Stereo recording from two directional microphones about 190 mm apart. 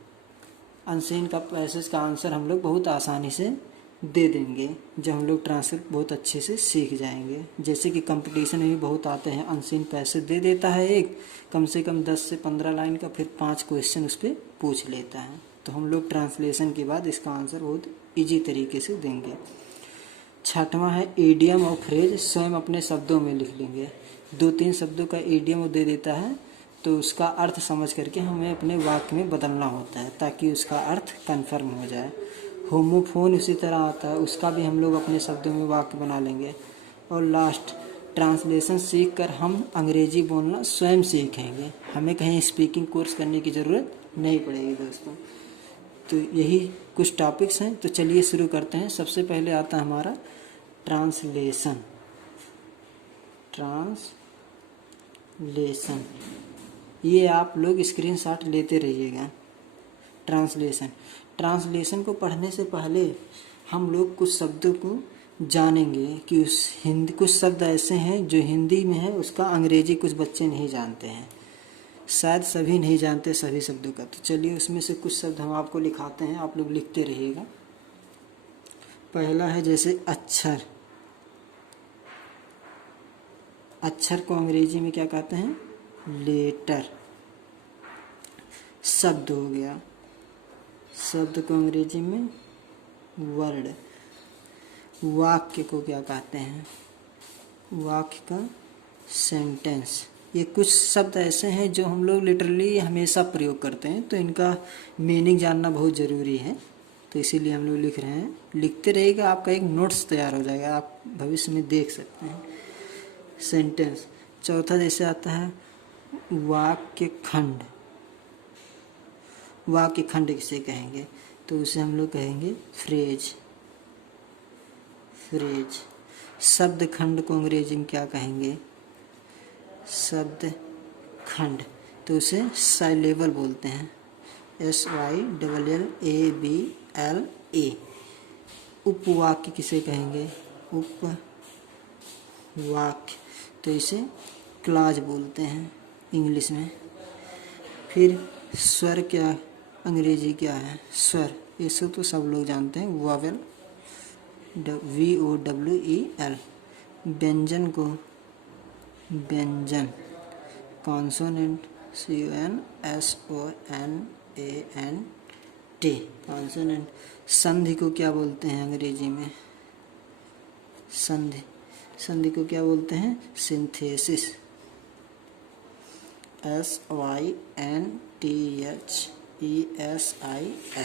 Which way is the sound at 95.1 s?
50° right (ahead or behind).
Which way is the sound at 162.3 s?
55° right (ahead or behind).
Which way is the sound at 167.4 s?
55° right (ahead or behind).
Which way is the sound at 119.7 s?
55° right (ahead or behind).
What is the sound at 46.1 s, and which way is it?
Speech, 35° right (ahead or behind).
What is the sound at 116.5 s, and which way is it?
Speech, 50° right (ahead or behind).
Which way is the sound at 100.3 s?
55° right (ahead or behind).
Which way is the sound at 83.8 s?
40° right (ahead or behind).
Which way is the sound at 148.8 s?
50° right (ahead or behind).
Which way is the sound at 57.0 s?
35° right (ahead or behind).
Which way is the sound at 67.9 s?
35° right (ahead or behind).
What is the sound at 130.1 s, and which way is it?
Speech, 50° right (ahead or behind).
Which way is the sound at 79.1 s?
55° right (ahead or behind).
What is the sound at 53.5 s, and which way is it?
Speech, 35° right (ahead or behind).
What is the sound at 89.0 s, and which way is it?
Speech, 45° right (ahead or behind).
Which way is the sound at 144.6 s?
50° right (ahead or behind).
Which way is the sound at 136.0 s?
55° right (ahead or behind).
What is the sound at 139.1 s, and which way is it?
A woman's voice, 50° right (ahead or behind).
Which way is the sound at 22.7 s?
30° right (ahead or behind).